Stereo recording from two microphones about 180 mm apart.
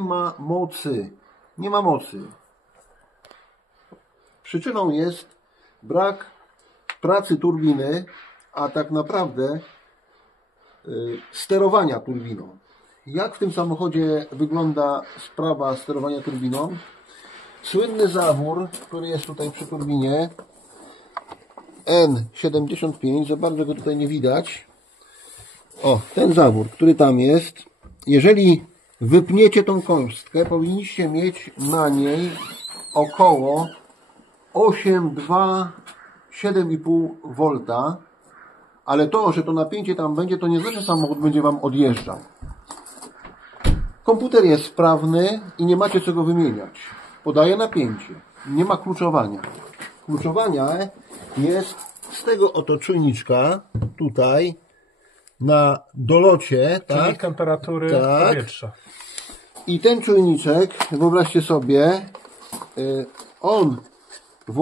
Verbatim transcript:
Nie ma mocy. Nie ma mocy. Przyczyną jest brak pracy turbiny, a tak naprawdę y, sterowania turbiną. Jak w tym samochodzie wygląda sprawa sterowania turbiną? Słynny zawór, który jest tutaj przy turbinie, N siedemdziesiąt pięć, za bardzo go tutaj nie widać. O, ten zawór, który tam jest, jeżeli wypniecie tą kostkę, powinniście mieć na niej około osiem, dwa, siedem i pół wolta, ale to, że to napięcie tam będzie, to nie znaczy, że samochód będzie Wam odjeżdżał. Komputer jest sprawny i nie macie czego wymieniać. Podaje napięcie. Nie ma kluczowania. Kluczowania jest z tego oto czujniczka tutaj na dolocie. Czujnik tak, temperatury tak, powietrza. I ten czujniczek, wyobraźcie sobie, on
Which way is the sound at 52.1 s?
75° left (ahead or behind).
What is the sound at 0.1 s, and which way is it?
A man's voice, 15° left (ahead or behind).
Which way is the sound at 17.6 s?
35° left (ahead or behind).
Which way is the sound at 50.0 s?
35° left (ahead or behind).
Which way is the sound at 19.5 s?
35° left (ahead or behind).